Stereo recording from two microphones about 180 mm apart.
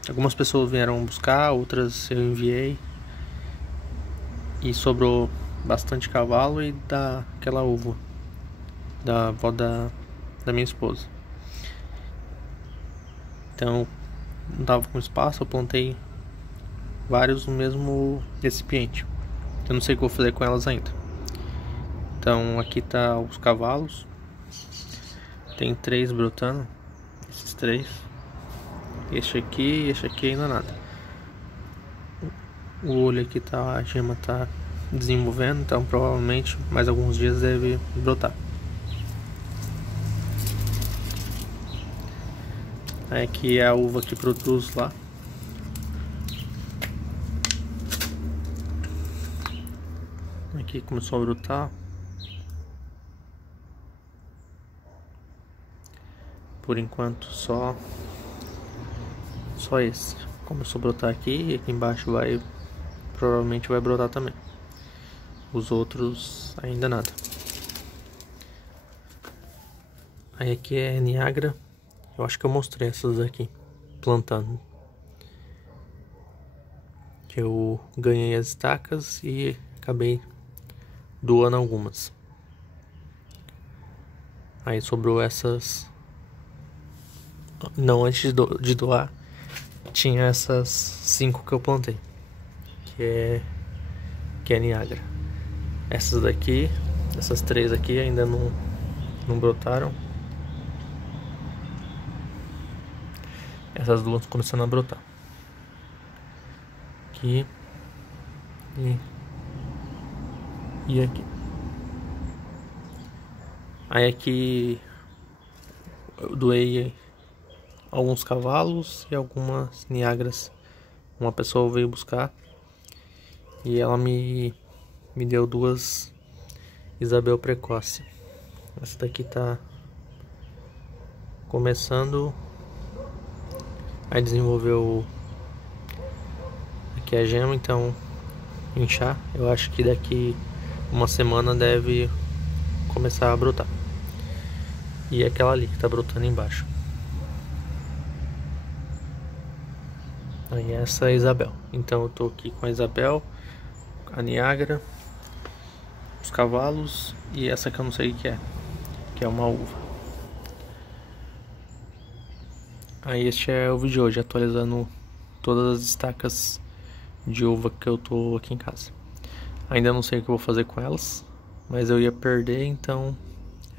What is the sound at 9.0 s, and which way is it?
Speech, 10° left (ahead or behind).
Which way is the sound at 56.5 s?
10° left (ahead or behind).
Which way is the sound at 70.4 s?
5° left (ahead or behind).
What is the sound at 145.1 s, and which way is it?
Speech, 10° left (ahead or behind).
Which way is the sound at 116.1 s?
10° left (ahead or behind).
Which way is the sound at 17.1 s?
10° left (ahead or behind).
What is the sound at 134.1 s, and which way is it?
Speech, 10° left (ahead or behind).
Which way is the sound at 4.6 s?
5° left (ahead or behind).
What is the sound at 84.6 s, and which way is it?
Speech, 10° left (ahead or behind).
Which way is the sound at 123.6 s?
15° left (ahead or behind).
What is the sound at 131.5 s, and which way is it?
Speech, 10° left (ahead or behind).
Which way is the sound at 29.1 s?
10° left (ahead or behind).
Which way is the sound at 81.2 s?
15° left (ahead or behind).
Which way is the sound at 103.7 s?
10° left (ahead or behind).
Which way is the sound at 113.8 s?
10° left (ahead or behind).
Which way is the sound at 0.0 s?
15° left (ahead or behind).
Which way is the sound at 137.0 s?
10° left (ahead or behind).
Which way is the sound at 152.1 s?
5° left (ahead or behind).